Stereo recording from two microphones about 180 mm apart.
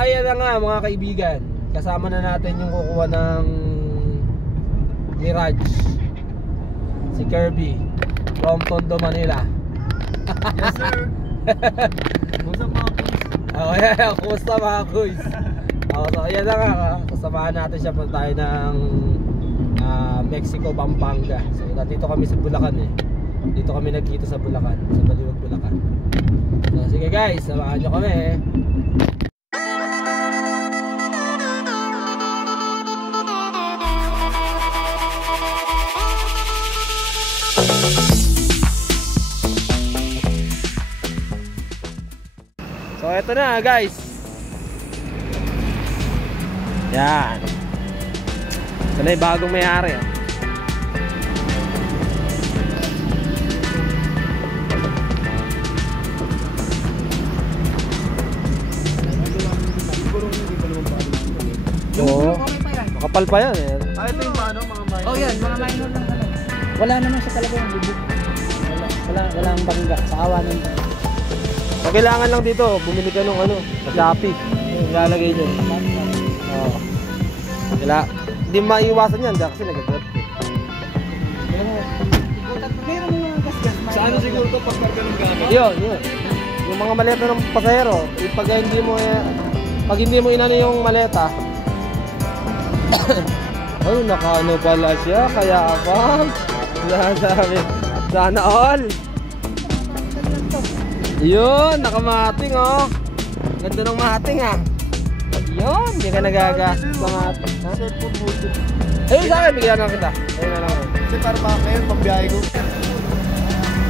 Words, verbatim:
Ayan na nga mga kaibigan, kasama na natin yung kukuha ng Mirage, si Kirby from Tondo, Manila. Yes sir. Kumusta mga kuys? Oh, yeah, kumusta mga kuys? Oh, so ayan na nga, kasamahan natin siya punta tayo ng uh, Mexico, Pampanga. So dito kami sa Bulacan eh. Dito kami nagkita sa Bulacan, sa Baliwag, Bulacan. So sige guys, samahan nyo kami eh. So eto na guys. Yan. Ito na yung bagong may-ari oh. Oo. Makapal pa yan eh. Ah, ito yung ano, mga minor. Oh yan, mga minor lang ano. Wala naman siya talaga yung bubuk. Wala, wala, wala ang bangga sa kawanan. So, kailangan lang dito, bumili ka nung ano, sa Shopee. Ilalagay dyan. Oo. Kaya, hindi maiiwasan yan kasi nag-grab. Meron mga gas-gas. Sa ano siguro ito pag karga ng gamit? Yun, yun. Yung mga maleta ng pasahero, pag hindi mo eh, pag hindi mo inano yung maleta, oh, nakaano pala siya, kaya abang. Sabi, sana all. Yun, nakamating oh. Ganda ng mating ah. Yun, hindi ka nagagastos sa mating. Ayun sa akin, bigyan lang kita. Ayun na lang. Kasi para makakayon, pagbiyahe ko.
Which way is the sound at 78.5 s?
15° left (ahead or behind).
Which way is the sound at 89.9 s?
20° left (ahead or behind).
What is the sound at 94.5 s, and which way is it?
Speech, 35° left (ahead or behind).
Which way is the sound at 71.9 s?
10° left (ahead or behind).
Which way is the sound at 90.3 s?
30° left (ahead or behind).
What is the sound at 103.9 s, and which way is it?
Speech, centre (ahead or behind).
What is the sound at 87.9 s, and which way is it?
Speech, centre (ahead or behind).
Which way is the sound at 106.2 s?
15° left (ahead or behind).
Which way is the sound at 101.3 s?
15° left (ahead or behind).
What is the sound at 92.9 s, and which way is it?
Speech, 25° left (ahead or behind).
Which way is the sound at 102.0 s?
15° left (ahead or behind).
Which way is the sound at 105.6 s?
5° left (ahead or behind).